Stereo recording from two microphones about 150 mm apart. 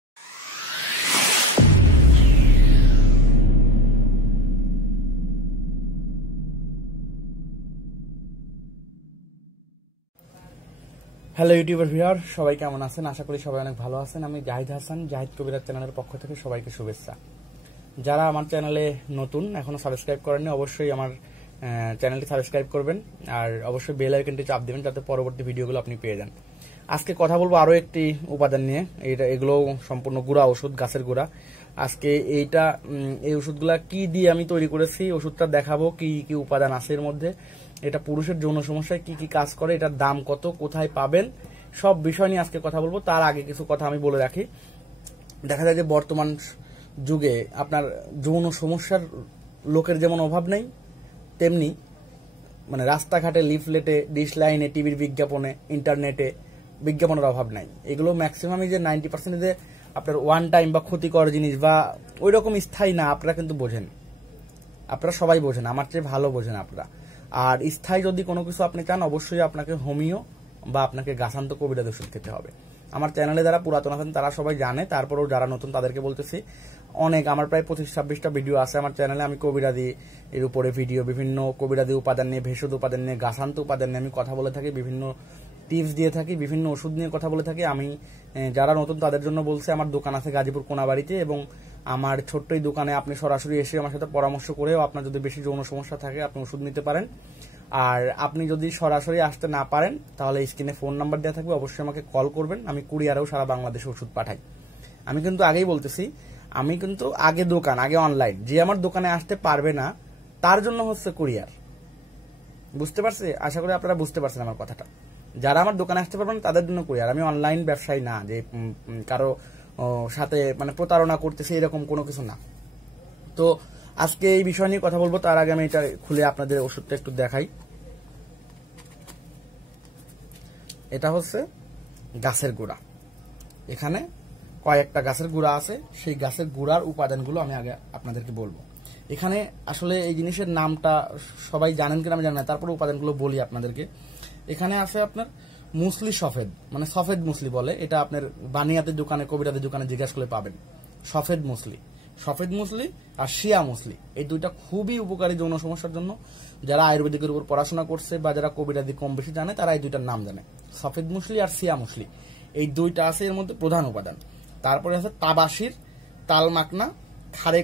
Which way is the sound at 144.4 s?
40° right (ahead or behind).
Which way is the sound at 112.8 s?
20° right (ahead or behind).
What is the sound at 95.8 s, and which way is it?
A man's voice, 20° right (ahead or behind).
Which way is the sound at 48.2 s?
20° right (ahead or behind).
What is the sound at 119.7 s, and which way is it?
Speech, 15° right (ahead or behind).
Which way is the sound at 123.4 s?
25° right (ahead or behind).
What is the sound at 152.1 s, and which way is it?
A man's voice, 40° right (ahead or behind).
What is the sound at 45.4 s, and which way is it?
A man's voice, 20° right (ahead or behind).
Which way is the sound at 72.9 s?
20° right (ahead or behind).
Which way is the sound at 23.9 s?
10° right (ahead or behind).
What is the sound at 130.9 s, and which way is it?
Speech, 20° right (ahead or behind).